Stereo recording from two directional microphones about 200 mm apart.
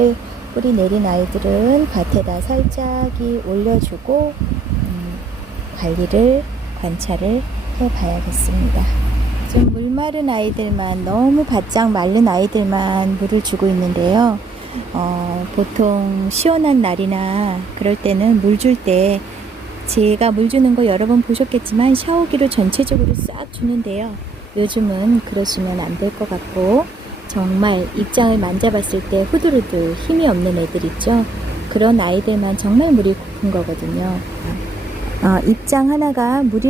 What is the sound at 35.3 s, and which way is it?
Speech, 15° right (ahead or behind).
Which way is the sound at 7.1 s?
30° right (ahead or behind).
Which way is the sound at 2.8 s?
40° right (ahead or behind).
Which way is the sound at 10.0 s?
25° right (ahead or behind).